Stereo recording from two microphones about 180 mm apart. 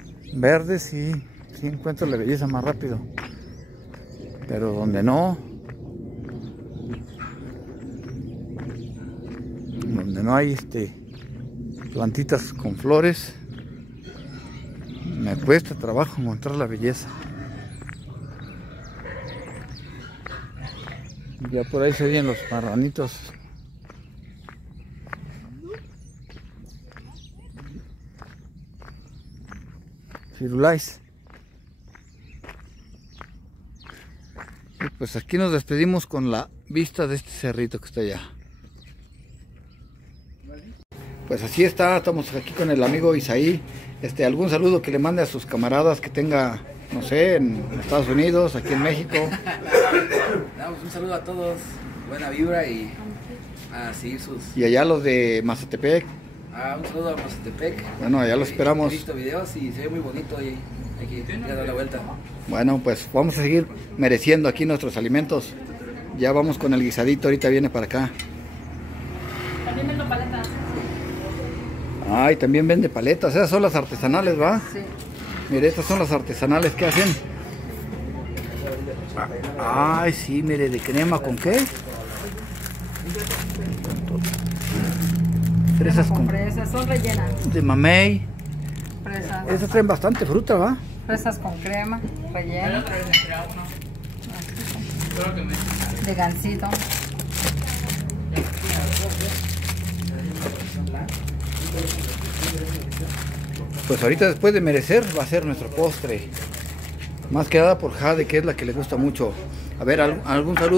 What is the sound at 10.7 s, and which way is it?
Speech, 20° right (ahead or behind).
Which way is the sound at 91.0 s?
35° right (ahead or behind).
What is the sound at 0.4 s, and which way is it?
Speech, 15° right (ahead or behind).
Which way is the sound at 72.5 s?
10° left (ahead or behind).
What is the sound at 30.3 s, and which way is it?
Speech, 25° right (ahead or behind).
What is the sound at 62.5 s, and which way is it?
A man's voice, centre (ahead or behind).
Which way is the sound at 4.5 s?
10° right (ahead or behind).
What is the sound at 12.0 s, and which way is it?
Speech, 15° right (ahead or behind).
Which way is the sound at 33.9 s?
Centre (ahead or behind).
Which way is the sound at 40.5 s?
55° left (ahead or behind).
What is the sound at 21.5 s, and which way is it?
Speech, 25° right (ahead or behind).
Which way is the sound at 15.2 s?
Centre (ahead or behind).